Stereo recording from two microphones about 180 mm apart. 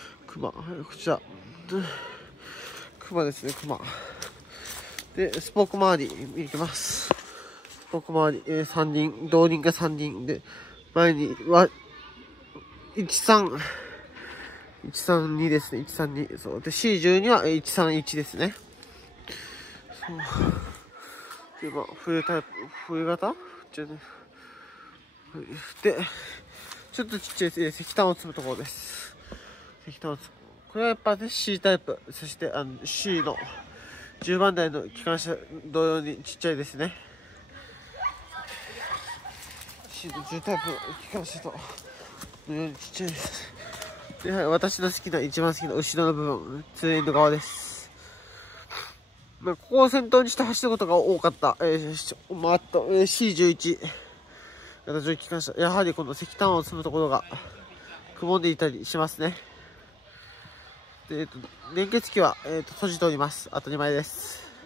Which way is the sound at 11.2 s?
5° right (ahead or behind).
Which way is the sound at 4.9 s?
5° left (ahead or behind).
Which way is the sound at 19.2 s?
5° left (ahead or behind).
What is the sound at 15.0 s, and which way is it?
Speech, 15° left (ahead or behind).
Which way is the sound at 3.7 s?
10° left (ahead or behind).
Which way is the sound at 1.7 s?
5° left (ahead or behind).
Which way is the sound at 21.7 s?
5° left (ahead or behind).